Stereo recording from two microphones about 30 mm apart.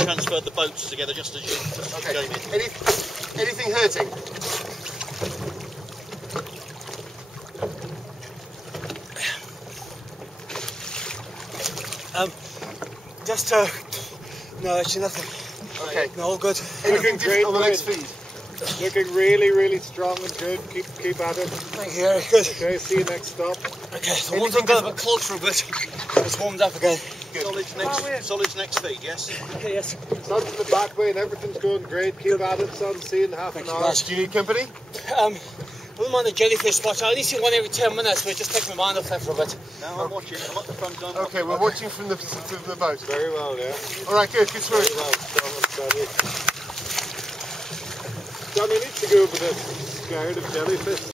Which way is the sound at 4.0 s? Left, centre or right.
Centre.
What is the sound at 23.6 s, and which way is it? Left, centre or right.
Speech, centre.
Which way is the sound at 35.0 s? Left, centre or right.
Centre.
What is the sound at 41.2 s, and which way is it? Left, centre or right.
Speech, right.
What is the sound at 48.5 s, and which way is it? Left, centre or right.
Speech, centre.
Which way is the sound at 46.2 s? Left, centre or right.
Right.